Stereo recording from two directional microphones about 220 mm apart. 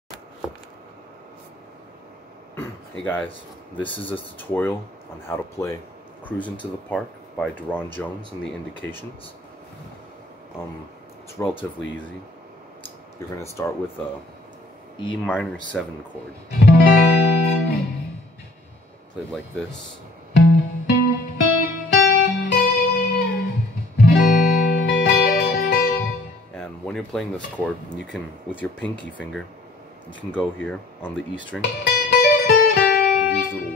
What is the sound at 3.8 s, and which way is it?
Speech, 25° left (ahead or behind).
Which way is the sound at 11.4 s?
10° left (ahead or behind).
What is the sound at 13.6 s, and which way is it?
Speech, 10° left (ahead or behind).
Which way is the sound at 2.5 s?
5° left (ahead or behind).